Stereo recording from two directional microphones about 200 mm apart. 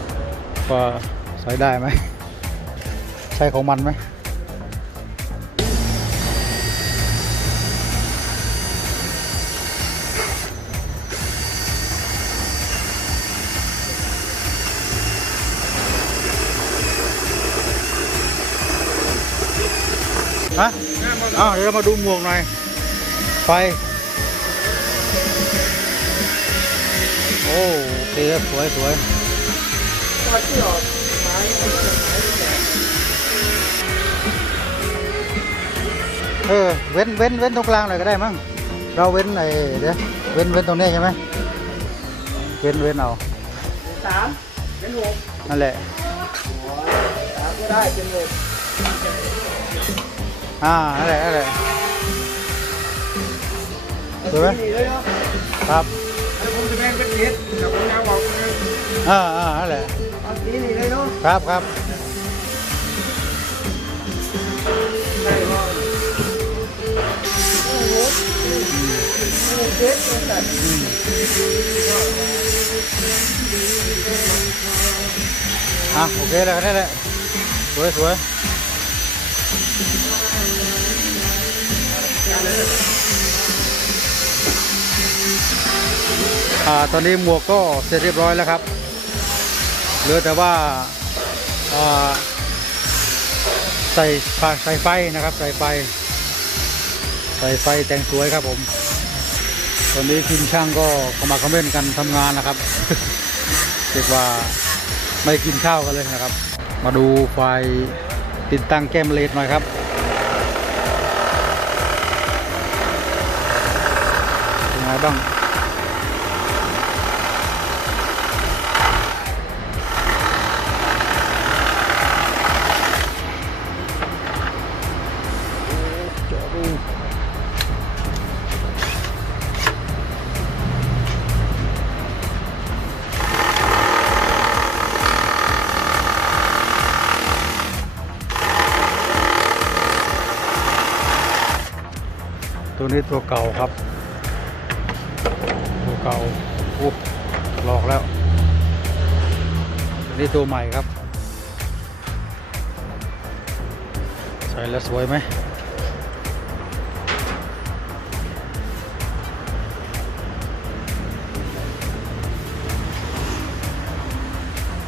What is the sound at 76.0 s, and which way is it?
Speech, centre (ahead or behind).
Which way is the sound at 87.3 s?
25° right (ahead or behind).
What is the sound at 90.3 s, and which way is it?
Speech, 5° right (ahead or behind).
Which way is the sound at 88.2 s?
10° right (ahead or behind).